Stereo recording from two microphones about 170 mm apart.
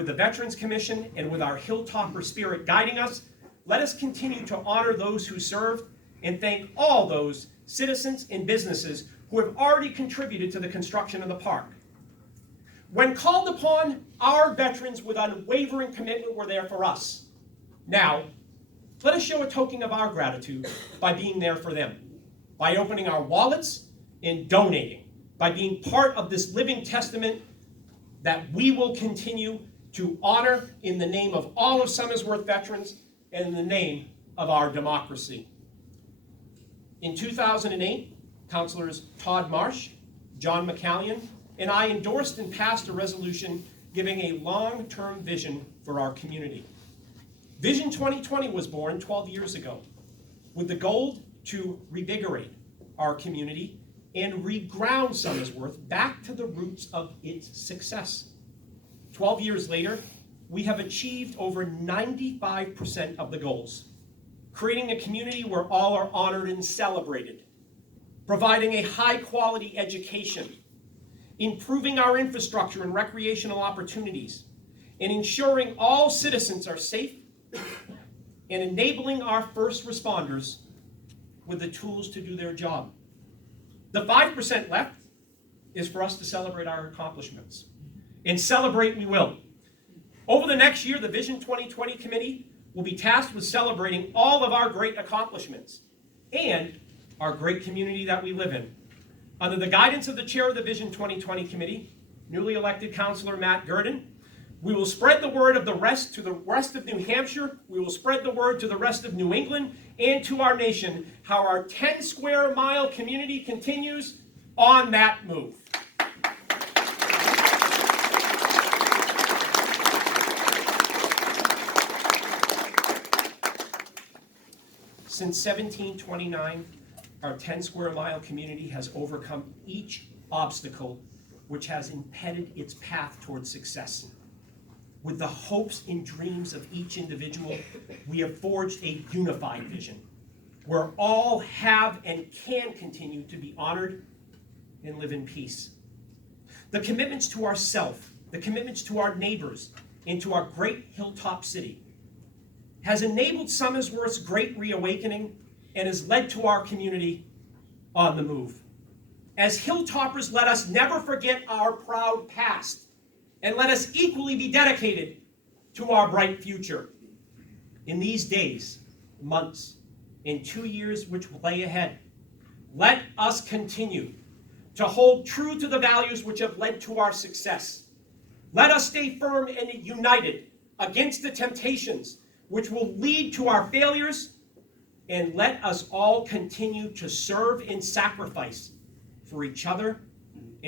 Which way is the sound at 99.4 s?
15° right (ahead or behind).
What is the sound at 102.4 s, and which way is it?
Speech, 15° right (ahead or behind).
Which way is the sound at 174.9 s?
15° right (ahead or behind).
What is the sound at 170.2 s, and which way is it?
Speech, 20° right (ahead or behind).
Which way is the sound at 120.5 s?
Centre (ahead or behind).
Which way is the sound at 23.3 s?
15° right (ahead or behind).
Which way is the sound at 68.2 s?
10° right (ahead or behind).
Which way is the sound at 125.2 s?
15° right (ahead or behind).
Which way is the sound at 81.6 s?
15° right (ahead or behind).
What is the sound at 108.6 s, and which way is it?
Speech, 15° right (ahead or behind).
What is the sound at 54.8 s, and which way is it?
Speech, 10° right (ahead or behind).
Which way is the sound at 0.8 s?
15° right (ahead or behind).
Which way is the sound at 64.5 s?
10° right (ahead or behind).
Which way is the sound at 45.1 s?
10° right (ahead or behind).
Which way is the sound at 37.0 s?
15° right (ahead or behind).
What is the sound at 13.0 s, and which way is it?
Speech, 15° right (ahead or behind).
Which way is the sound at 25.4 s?
15° right (ahead or behind).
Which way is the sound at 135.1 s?
15° right (ahead or behind).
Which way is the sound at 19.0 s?
15° right (ahead or behind).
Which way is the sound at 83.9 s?
15° right (ahead or behind).